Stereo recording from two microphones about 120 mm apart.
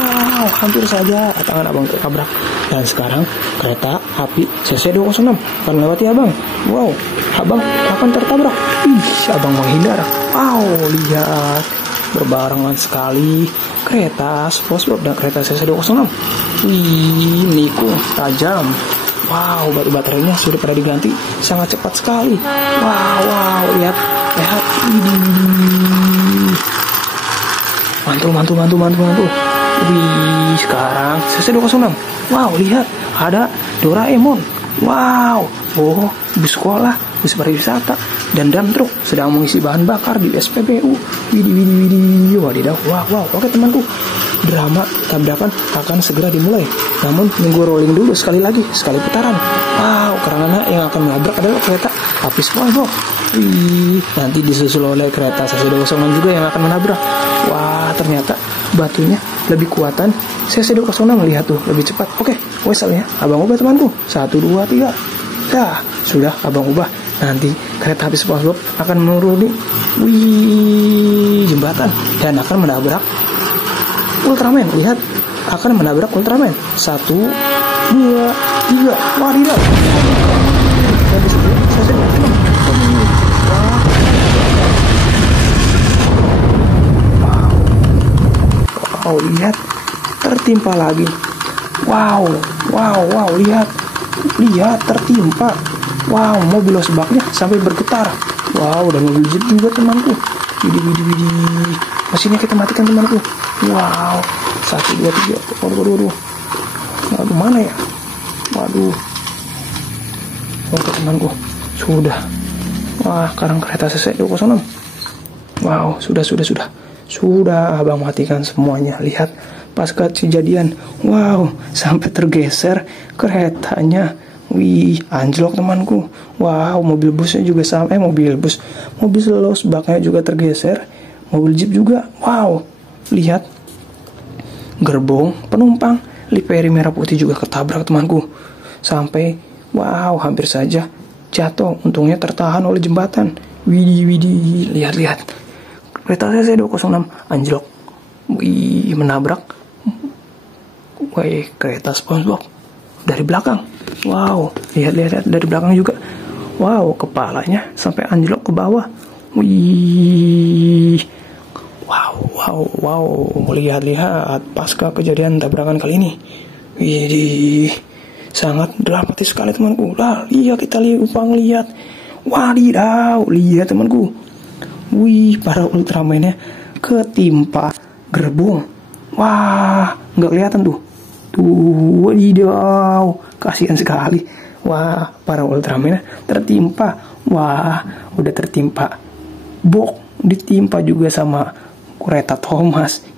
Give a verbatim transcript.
Wow, hampir saja tangan abang tertabrak. Dan sekarang kereta api C C dua nol enam akan melewati abang. Wow, abang akan tertabrak. Ih, abang menghindar. Wow, lihat, berbarengan sekali kereta SpongeBob dan kereta C C dua nol enam. Wih, nikung, tajam. Wow, baru baterainya sudah pada diganti, sangat cepat sekali. Wow, wow, lihat, lihat. Wih. Mantul, mantul, mantul, mantul, mantul. Wih, sekarang C C dua nol enam. Wow, lihat, ada Doraemon. Wow, oh, bus sekolah, bus pariwisata, dan dump truck sedang mengisi bahan bakar di S P B U. Widih, widih, widih, wadidaw. Wow, wow, oke temanku. Drama tabrakan akan segera dimulai. Namun nunggu rolling dulu sekali lagi, sekali putaran. Wow, karena yang akan menabrak adalah kereta api SpongeBob. Wih, nanti disusul oleh kereta C C dua nol enam juga yang akan menabrak. Wah, ternyata batunya lebih kuatan C C dua nol enam. Lihat tuh, lebih cepat. Oke, wes ya, abang ubah temanku. Satu, dua, tiga. Dah, sudah abang ubah. Nanti kereta api SpongeBob akan menuruni wih jembatan dan akan menabrak Ultraman. Lihat, akan menabrak Ultraman. Satu, dua, tiga. Wadidaw. Wow, lihat, tertimpa lagi. Wow, wow, wow, lihat, lihat, tertimpa. Wow, mobil sebaknya sampai bergetar. Wow, dan mobil jeep juga temanku. Widih, widih, widih. Mesinnya kita matikan temanku. Wow, satu, dua, tiga. Waduh, waduh, waduh. Waduh, mana ya? Waduh. Oke temanku, sudah. Wah, sekarang kereta C C dua nol enam. Wow, sudah, sudah, sudah. Sudah abang matikan semuanya. Lihat, pasca kejadian. Wow, sampai tergeser keretanya. Wih, anjlok temanku. Wow, mobil busnya juga sama. Eh, mobil bus. Mobil slow baknya juga tergeser. Mobil jeep juga. Wow, lihat. Gerbong penumpang Livery merah putih juga ketabrak temanku. Sampai, wow, hampir saja jatuh. Untungnya tertahan oleh jembatan. Widih, widih. Lihat, lihat. Kereta C C dua nol enam anjlok. Wih, menabrak. Wih, kereta SpongeBob dari belakang. Wow, lihat, lihat, lihat dari belakang juga. Wow, kepalanya sampai anjlok ke bawah. Wih, wow, wow, wow. Lihat, lihat pasca kejadian tabrakan kali ini. Wih, sangat dramatis sekali temanku. Lah, lihat, kita lupa ngelihat. Wadidaw, lihat temanku. Wih, para Ultraman-nya ketimpa gerbong. Wah, nggak kelihatan tuh. Tuh, wadidaw, kasihan sekali. Wah, para Ultraman tertimpa. Wah, udah tertimpa Bok, ditimpa juga sama kereta Thomas.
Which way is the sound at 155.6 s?
10° left (ahead or behind).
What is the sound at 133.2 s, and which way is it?
Speech, 10° right (ahead or behind).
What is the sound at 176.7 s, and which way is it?
A woman's voice, 45° left (ahead or behind).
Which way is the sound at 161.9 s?
85° left.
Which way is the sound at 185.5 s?
15° left (ahead or behind).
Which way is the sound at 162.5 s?
60° left (ahead or behind).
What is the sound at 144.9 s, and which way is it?
Speech, centre (ahead or behind).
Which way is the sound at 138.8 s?
15° right (ahead or behind).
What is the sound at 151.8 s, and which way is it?
Mantra, 50° left (ahead or behind).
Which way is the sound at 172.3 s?
30° left (ahead or behind).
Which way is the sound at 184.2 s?
35° left (ahead or behind).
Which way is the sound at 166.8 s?
50° left (ahead or behind).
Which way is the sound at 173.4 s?
25° left (ahead or behind).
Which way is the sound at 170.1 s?
50° left (ahead or behind).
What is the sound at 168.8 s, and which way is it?
Speech, 90° left.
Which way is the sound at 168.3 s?
50° left (ahead or behind).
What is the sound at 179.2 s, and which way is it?
Speech, 10° left (ahead or behind).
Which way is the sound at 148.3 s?
10° left (ahead or behind).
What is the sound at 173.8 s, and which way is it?
Speech, 40° left (ahead or behind).